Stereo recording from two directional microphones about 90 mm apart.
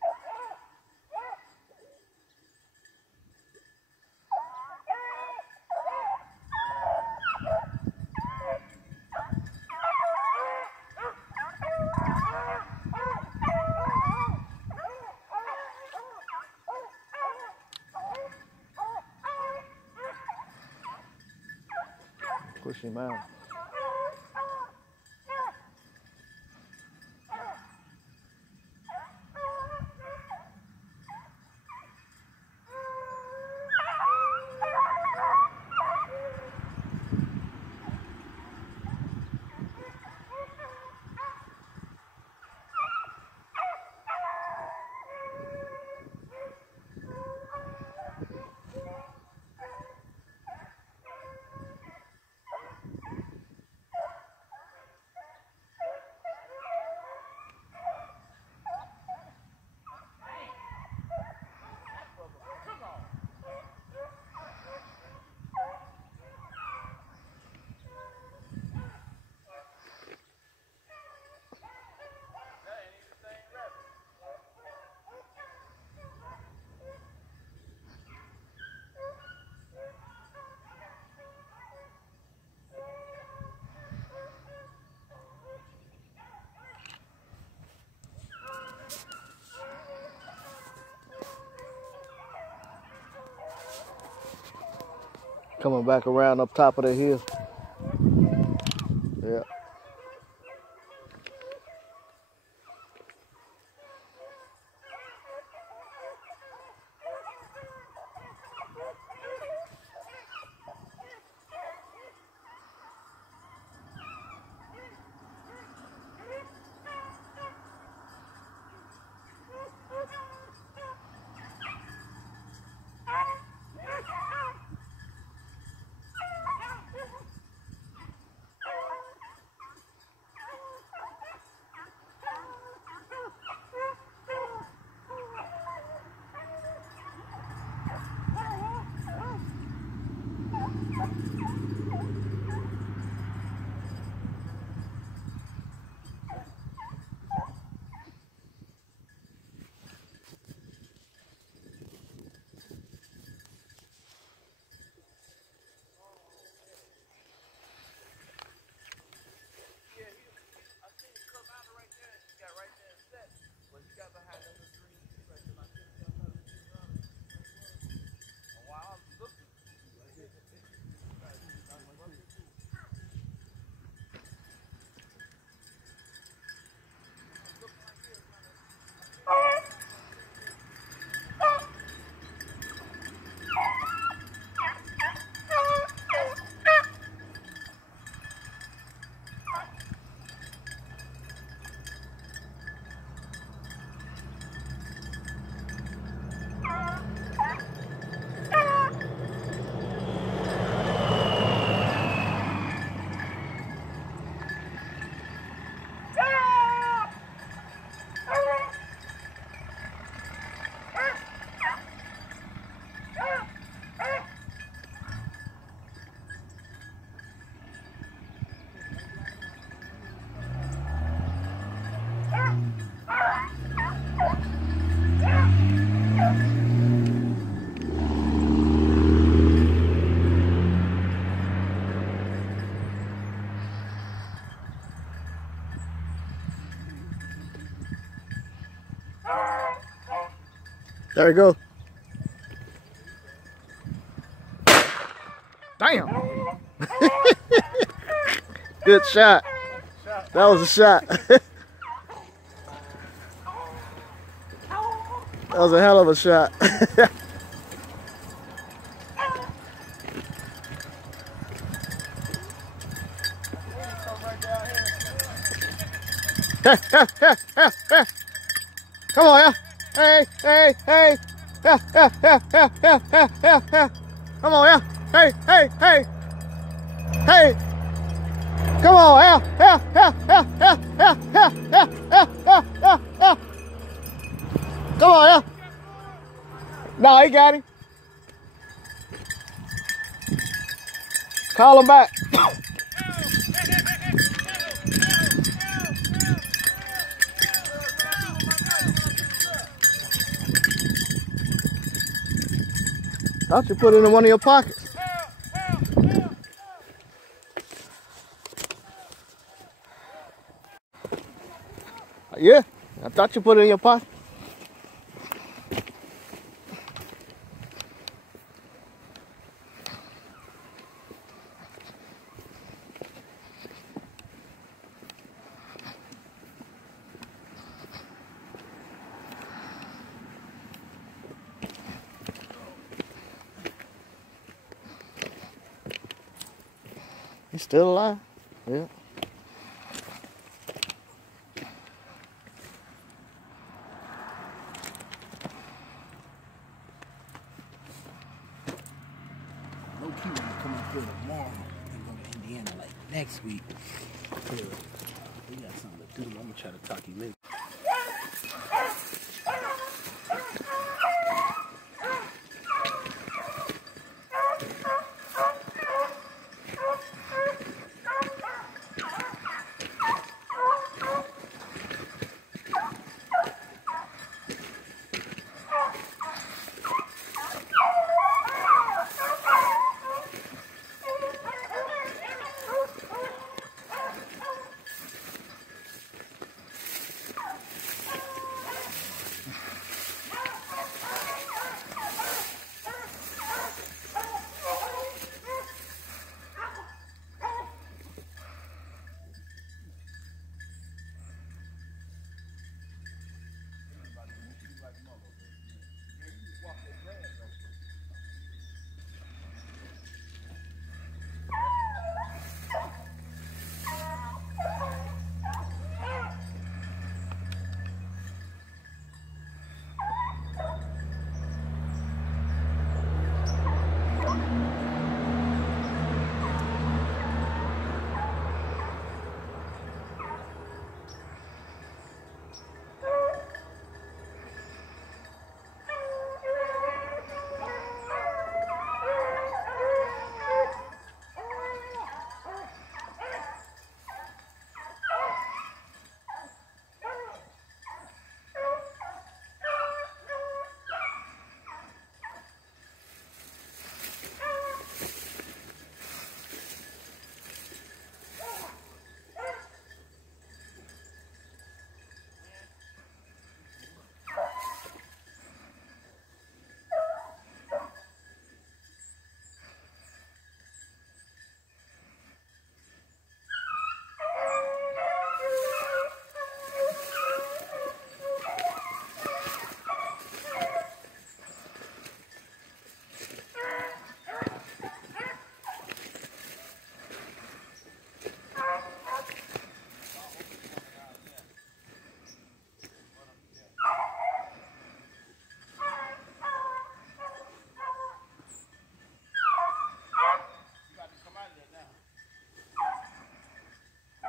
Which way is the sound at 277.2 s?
30° left (ahead or behind).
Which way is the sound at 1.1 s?
25° left (ahead or behind).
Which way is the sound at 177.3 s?
25° left (ahead or behind).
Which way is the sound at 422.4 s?
25° left (ahead or behind).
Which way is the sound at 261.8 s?
Centre (ahead or behind).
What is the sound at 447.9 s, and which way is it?
Horse, 20° left (ahead or behind).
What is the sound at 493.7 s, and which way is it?
Dog, 25° left (ahead or behind).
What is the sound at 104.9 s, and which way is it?
Music, 20° left (ahead or behind).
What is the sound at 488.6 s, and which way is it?
Bow-wow, 25° left (ahead or behind).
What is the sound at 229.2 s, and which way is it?
Vehicle, 25° left (ahead or behind).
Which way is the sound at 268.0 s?
35° right (ahead or behind).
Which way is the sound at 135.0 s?
25° left (ahead or behind).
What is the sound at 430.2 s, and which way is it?
Music, 20° left (ahead or behind).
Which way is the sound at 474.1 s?
20° left (ahead or behind).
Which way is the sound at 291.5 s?
80° left.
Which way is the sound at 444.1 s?
20° left (ahead or behind).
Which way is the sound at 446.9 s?
20° left (ahead or behind).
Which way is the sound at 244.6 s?
5° left (ahead or behind).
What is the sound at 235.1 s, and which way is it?
Vehicle, 20° left (ahead or behind).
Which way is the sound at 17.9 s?
20° left (ahead or behind).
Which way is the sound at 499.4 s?
20° left (ahead or behind).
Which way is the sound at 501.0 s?
25° left (ahead or behind).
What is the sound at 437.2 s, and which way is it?
Music, 45° left (ahead or behind).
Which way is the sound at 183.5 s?
15° left (ahead or behind).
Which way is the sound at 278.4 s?
40° left (ahead or behind).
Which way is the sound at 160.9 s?
20° left (ahead or behind).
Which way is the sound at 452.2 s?
20° left (ahead or behind).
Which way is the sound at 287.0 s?
90° left.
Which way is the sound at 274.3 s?
35° left (ahead or behind).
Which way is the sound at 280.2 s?
40° left (ahead or behind).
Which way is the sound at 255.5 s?
30° left (ahead or behind).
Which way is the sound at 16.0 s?
10° left (ahead or behind).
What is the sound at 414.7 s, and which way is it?
Dog, 20° left (ahead or behind).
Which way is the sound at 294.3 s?
5° right (ahead or behind).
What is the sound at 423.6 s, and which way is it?
Dog, 25° left (ahead or behind).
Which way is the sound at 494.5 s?
40° left (ahead or behind).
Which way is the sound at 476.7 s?
35° left (ahead or behind).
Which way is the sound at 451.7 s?
25° left (ahead or behind).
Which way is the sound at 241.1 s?
40° left (ahead or behind).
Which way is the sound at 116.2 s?
20° left (ahead or behind).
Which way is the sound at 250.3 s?
25° left (ahead or behind).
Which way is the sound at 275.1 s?
30° left (ahead or behind).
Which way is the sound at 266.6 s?
30° left (ahead or behind).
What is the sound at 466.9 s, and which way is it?
Dog, 20° left (ahead or behind).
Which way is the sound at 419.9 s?
25° left (ahead or behind).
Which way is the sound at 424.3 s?
25° left (ahead or behind).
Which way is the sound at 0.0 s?
20° left (ahead or behind).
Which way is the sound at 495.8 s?
25° left (ahead or behind).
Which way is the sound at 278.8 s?
45° left (ahead or behind).